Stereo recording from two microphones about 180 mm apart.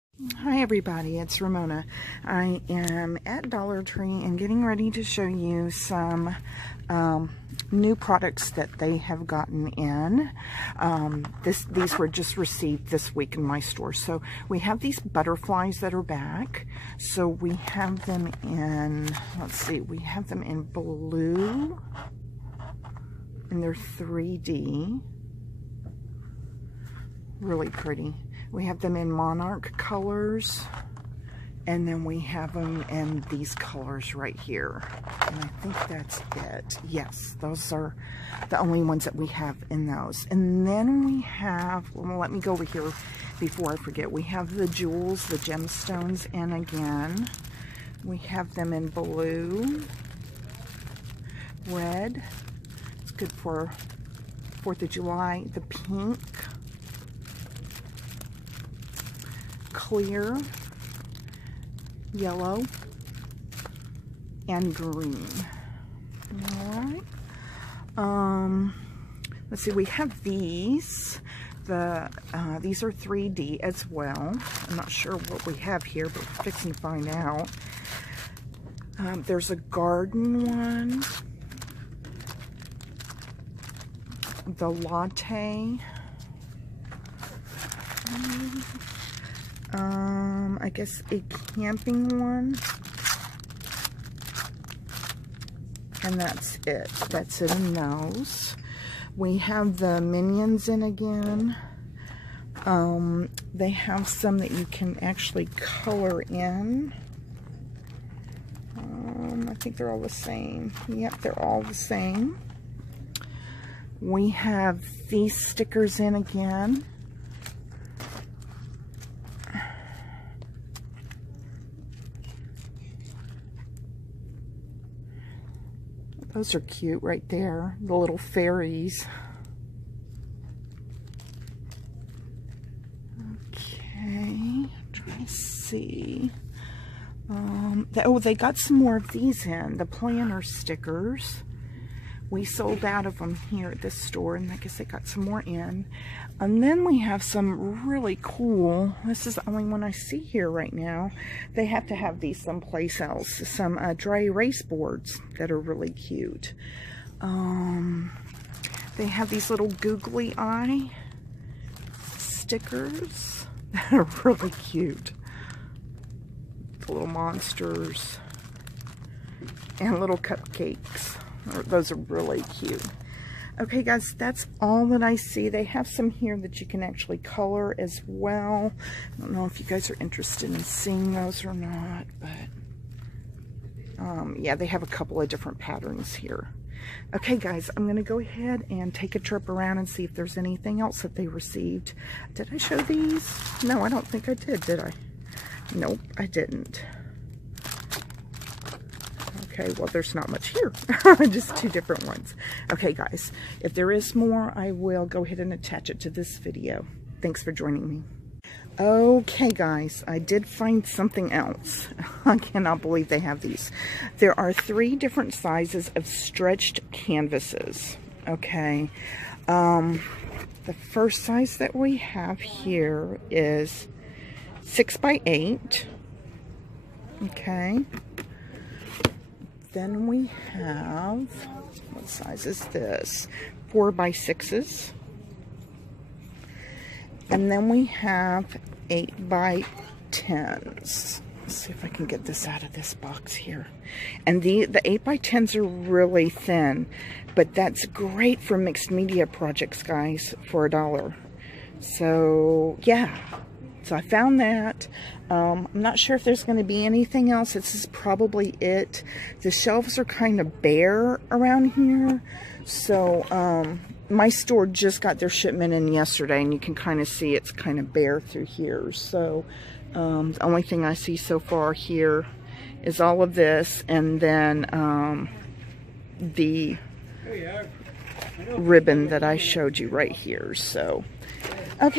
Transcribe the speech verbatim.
Hi everybody, it's Ramona. I am at Dollar Tree and getting ready to show you some um, new products that they have gotten in. Um, this, these were just received this week in my store. So we have these butterflies that are back. So we have them in, let's see, we have them in blue, and they're three D. Really pretty. We have them in monarch colors, and then we have them in these colors right here. And I think that's it. Yes, those are the only ones that we have in those. And then we have, well, let me go over here before I forget. We have the jewels, the gemstones in again. We have them in blue, red. It's good for fourth of July. The pink, clear, yellow, and green. Alright. Um, let's see, we have these. The uh, these are three D as well. I'm not sure what we have here, but we're fixing to find out. Um, there's a garden one. The latte. Um, Um, I guess a camping one, and that's it. That's it in those. We have the Minions in again. Um, they have some that you can actually color in. Um, I think they're all the same. Yep, they're all the same. We have these stickers in again. Those are cute right there, the little fairies. Okay, trying to see. Um, the, oh, they got some more of these in, the planner stickers. We sold out of them here at this store, and I guess they got some more in. And then we have some really cool, this is the only one I see here right now. They have to have these someplace else. Some uh, dry erase boards that are really cute. Um, they have these little googly eye stickers that are really cute. The little monsters and little cupcakes. Those are really cute. Okay guys, that's all that I see. They have some here that you can actually color as well. I don't know if you guys are interested in seeing those or not, but um, yeah, they have a couple of different patterns here. Okay guys, I'm going to go ahead and take a trip around and see if there's anything else that they received. Did I show these? No, I don't think I did, did I? Nope, I didn't. Okay, well, there's not much here. Just two different ones. Okay, guys, if there is more, I will go ahead and attach it to this video. Thanks for joining me. Okay, guys, I did find something else. I cannot believe they have these. There are three different sizes of stretched canvases. Okay. Um, the first size that we have here is six by eight. Okay. Then we have, what size is this? Four by sixes. And then we have eight by tens. Let's see if I can get this out of this box here. And the, the eight by tens are really thin, but that's great for mixed media projects, guys, for a dollar. So, yeah. So I found that. Um, I'm not sure if there's going to be anything else. This is probably it. The shelves are kind of bare around here. So um, my store just got their shipment in yesterday, and you can kind of see it's kind of bare through here. So um, the only thing I see so far here is all of this, and then um, the ribbon that I showed you right here. So.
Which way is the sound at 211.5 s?
10° left (ahead or behind).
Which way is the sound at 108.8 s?
20° left (ahead or behind).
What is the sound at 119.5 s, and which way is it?
Gasp, 15° left (ahead or behind).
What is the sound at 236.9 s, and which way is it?
Speech, 20° left (ahead or behind).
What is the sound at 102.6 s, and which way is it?
Speech, 35° left (ahead or behind).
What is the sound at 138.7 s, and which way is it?
Speech, 20° left (ahead or behind).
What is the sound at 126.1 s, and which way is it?
Speech, 20° left (ahead or behind).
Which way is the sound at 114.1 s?
15° left (ahead or behind).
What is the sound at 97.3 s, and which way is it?
Speech, 20° left (ahead or behind).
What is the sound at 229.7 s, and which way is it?
Speech, 20° left (ahead or behind).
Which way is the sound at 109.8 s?
15° left (ahead or behind).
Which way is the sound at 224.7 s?
5° left (ahead or behind).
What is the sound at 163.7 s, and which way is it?
Speech, 5° left (ahead or behind).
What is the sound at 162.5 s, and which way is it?
Speech, 10° left (ahead or behind).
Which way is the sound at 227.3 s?
15° left (ahead or behind).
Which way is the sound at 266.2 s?
5° left (ahead or behind).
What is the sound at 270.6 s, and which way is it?
Speech, centre (ahead or behind).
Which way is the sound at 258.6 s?
20° left (ahead or behind).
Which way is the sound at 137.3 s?
35° left (ahead or behind).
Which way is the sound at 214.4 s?
5° left (ahead or behind).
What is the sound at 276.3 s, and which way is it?
Speech, 10° left (ahead or behind).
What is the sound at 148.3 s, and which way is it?
Speech, 10° left (ahead or behind).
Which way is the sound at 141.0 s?
10° left (ahead or behind).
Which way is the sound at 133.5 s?
15° left (ahead or behind).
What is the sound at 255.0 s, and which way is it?
Speech, 30° left (ahead or behind).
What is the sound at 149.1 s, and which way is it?
Speech, centre (ahead or behind).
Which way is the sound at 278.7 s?
10° left (ahead or behind).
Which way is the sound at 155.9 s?
20° left (ahead or behind).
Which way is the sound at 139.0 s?
10° left (ahead or behind).